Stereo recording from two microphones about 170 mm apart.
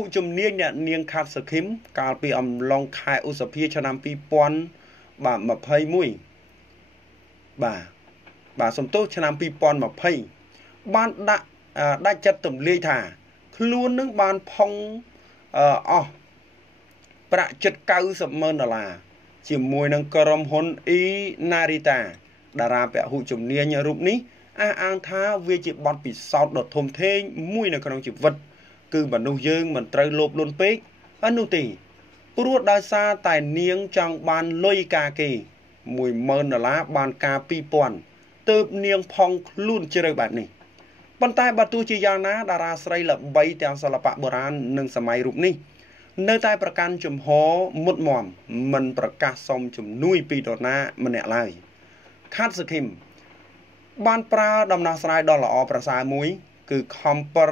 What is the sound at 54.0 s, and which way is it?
Speech, 15° right (ahead or behind).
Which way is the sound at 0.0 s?
20° right (ahead or behind).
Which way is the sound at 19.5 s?
15° right (ahead or behind).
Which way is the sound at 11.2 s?
15° right (ahead or behind).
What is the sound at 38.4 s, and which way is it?
Speech, 20° right (ahead or behind).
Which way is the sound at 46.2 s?
20° right (ahead or behind).